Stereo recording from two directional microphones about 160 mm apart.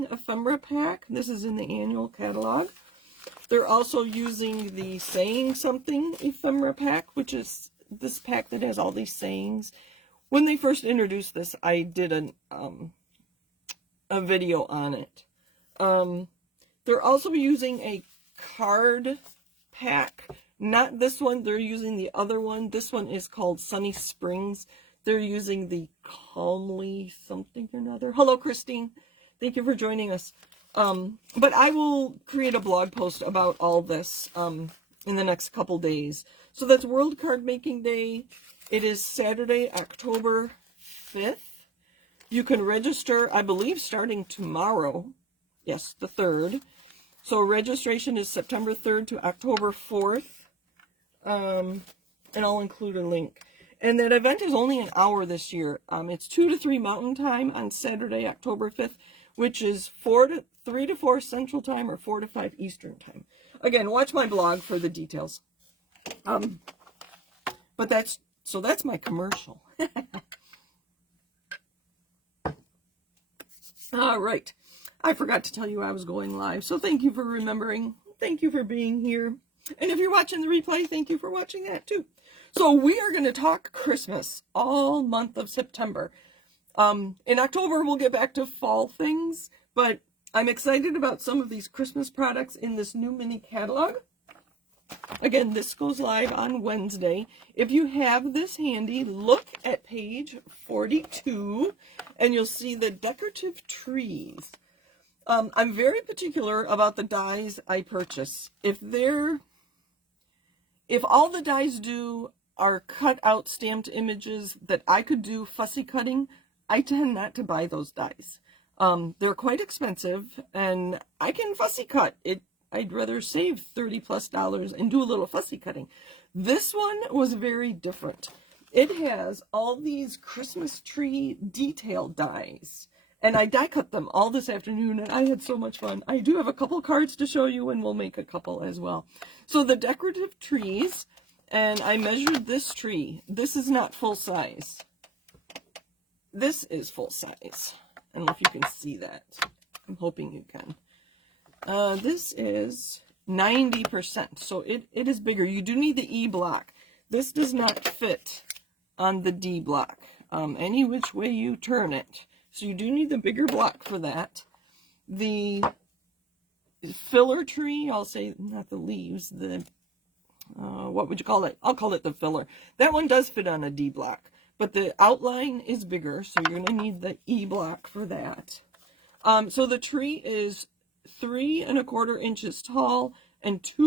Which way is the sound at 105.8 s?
35° right (ahead or behind).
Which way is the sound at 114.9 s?
30° right (ahead or behind).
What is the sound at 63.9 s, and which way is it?
Speech, 35° right (ahead or behind).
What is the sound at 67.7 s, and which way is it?
Speech, 30° right (ahead or behind).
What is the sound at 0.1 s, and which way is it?
Speech, 35° right (ahead or behind).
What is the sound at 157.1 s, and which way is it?
Speech, 40° right (ahead or behind).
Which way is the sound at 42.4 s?
45° right (ahead or behind).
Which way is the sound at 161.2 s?
35° right (ahead or behind).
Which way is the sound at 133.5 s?
30° right (ahead or behind).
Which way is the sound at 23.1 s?
35° right (ahead or behind).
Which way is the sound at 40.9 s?
45° right (ahead or behind).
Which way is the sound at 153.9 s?
35° right (ahead or behind).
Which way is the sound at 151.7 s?
35° right (ahead or behind).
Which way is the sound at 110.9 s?
30° right (ahead or behind).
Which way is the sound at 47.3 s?
35° right (ahead or behind).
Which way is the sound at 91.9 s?
30° right (ahead or behind).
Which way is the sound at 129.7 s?
30° right (ahead or behind).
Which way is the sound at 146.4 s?
30° right (ahead or behind).